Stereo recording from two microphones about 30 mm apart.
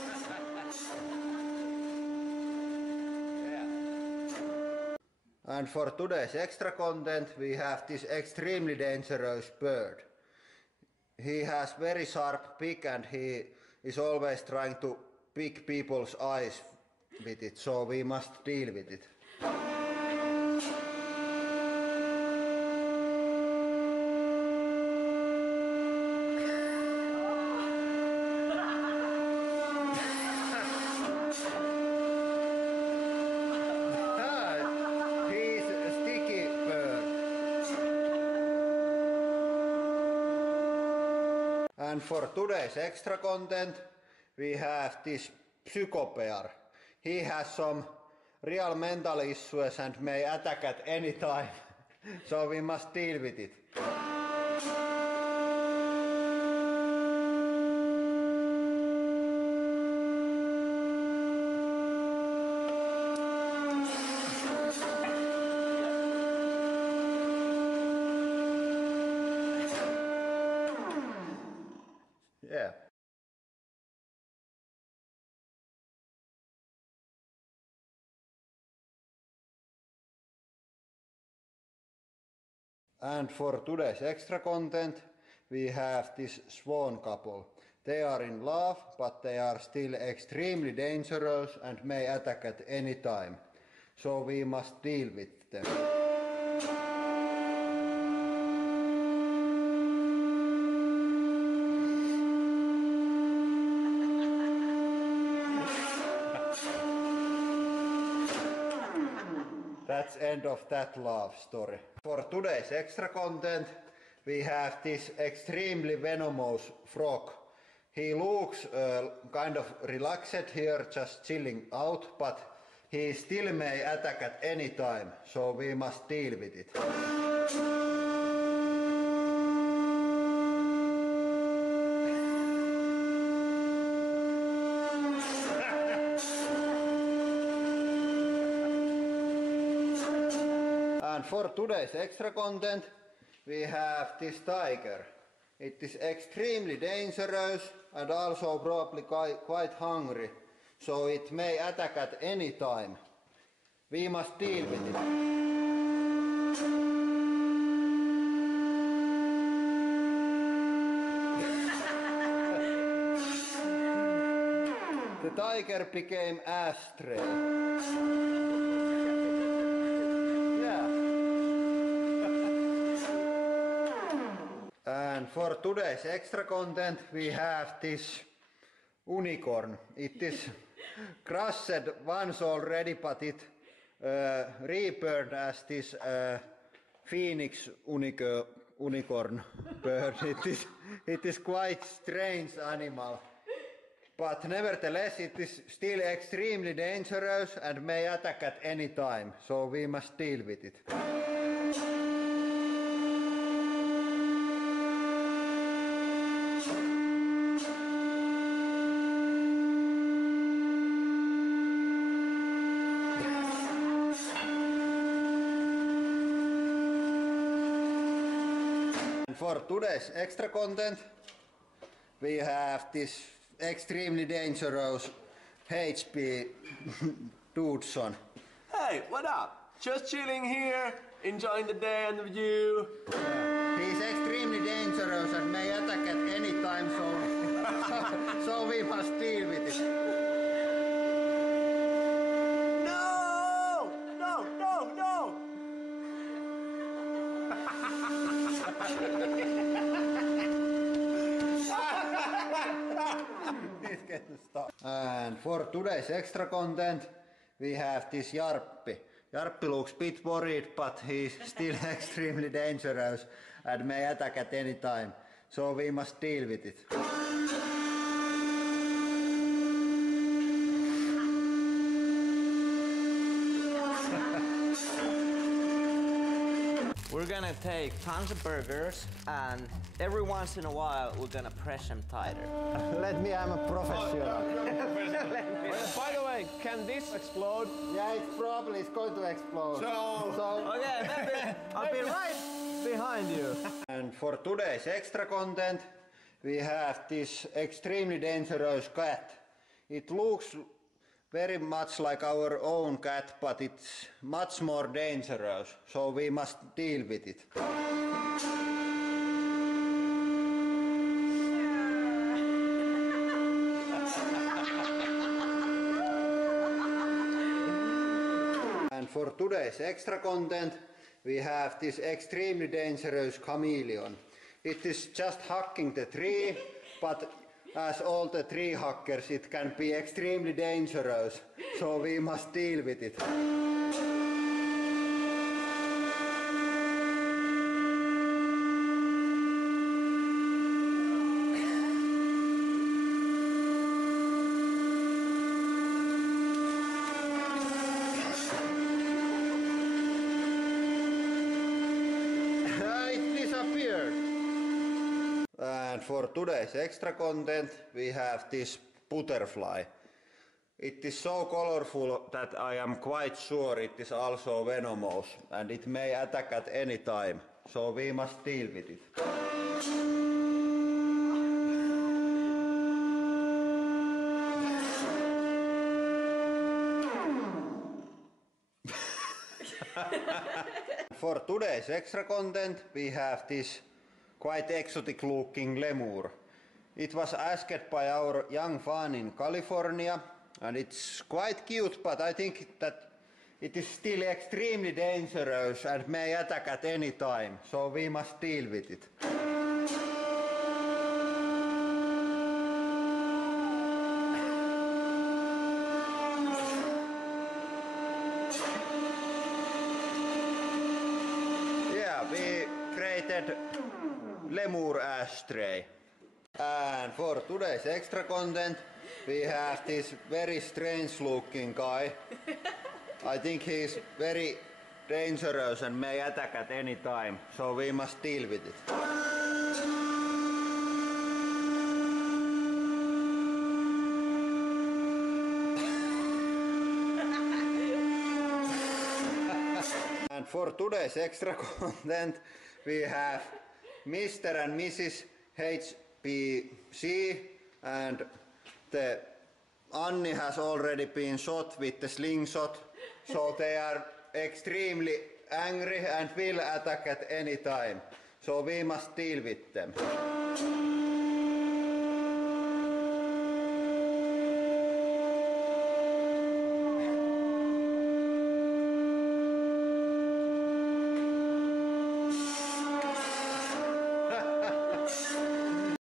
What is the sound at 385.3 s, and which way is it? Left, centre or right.
A man's voice, left.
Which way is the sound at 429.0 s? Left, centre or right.
Centre.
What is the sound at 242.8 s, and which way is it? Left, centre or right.
Music, centre.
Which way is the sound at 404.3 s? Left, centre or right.
Left.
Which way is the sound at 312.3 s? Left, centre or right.
Centre.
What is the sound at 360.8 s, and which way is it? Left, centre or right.
A man's voice, centre.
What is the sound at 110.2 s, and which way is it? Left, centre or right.
A man's voice, left.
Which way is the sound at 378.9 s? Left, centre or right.
Left.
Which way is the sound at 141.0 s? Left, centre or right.
Left.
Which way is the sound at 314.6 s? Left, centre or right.
Centre.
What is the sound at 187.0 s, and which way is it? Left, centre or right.
A man's voice, left.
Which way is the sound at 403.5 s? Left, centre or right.
Centre.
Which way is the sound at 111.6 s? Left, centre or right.
Centre.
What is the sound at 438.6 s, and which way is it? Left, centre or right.
Wood, left.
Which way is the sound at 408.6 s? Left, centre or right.
Centre.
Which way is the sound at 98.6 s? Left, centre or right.
Centre.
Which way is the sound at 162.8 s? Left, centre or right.
Right.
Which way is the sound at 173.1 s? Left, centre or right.
Centre.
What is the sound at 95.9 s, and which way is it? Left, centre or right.
Printer, right.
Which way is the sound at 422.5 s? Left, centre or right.
Centre.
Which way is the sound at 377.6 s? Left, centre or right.
Left.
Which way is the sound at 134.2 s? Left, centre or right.
Centre.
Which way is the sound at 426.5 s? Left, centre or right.
Left.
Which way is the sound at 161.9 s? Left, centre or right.
Centre.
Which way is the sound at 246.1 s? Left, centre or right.
Centre.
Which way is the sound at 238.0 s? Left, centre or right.
Centre.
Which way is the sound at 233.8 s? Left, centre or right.
Left.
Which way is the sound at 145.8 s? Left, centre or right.
Left.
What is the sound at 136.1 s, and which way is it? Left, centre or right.
Vehicle, centre.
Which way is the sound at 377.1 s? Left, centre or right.
Centre.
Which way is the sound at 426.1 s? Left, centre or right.
Left.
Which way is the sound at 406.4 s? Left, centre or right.
Left.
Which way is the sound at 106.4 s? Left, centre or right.
Left.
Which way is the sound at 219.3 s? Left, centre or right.
Centre.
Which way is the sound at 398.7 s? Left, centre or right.
Left.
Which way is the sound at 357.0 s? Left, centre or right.
Centre.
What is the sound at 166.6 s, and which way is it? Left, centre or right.
Speech, left.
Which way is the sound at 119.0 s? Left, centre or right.
Left.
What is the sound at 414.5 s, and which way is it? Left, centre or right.
A man's voice, left.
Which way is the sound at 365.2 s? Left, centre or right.
Left.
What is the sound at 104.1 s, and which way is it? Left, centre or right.
Shofar, centre.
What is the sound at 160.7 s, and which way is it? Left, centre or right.
Shofar, centre.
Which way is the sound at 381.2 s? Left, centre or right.
Centre.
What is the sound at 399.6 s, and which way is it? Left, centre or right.
Music, centre.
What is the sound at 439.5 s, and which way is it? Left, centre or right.
Music, centre.